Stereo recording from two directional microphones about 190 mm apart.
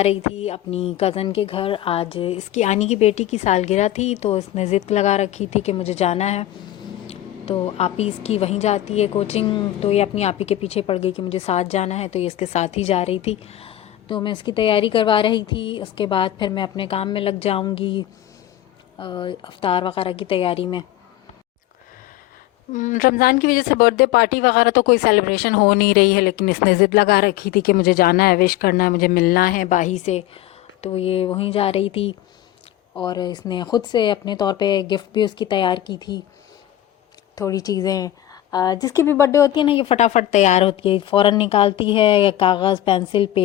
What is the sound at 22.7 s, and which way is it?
Speech, 40° left (ahead or behind).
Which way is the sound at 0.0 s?
35° left (ahead or behind).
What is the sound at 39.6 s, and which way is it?
Speech, 30° left (ahead or behind).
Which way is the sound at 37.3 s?
20° left (ahead or behind).